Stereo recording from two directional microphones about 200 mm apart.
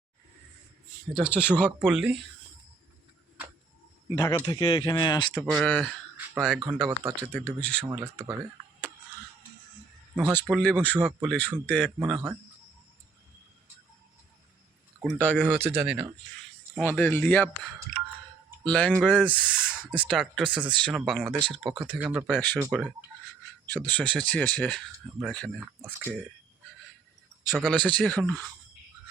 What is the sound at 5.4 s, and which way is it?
Speech, 5° left (ahead or behind).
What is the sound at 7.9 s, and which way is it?
Speech, 10° right (ahead or behind).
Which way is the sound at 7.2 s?
5° left (ahead or behind).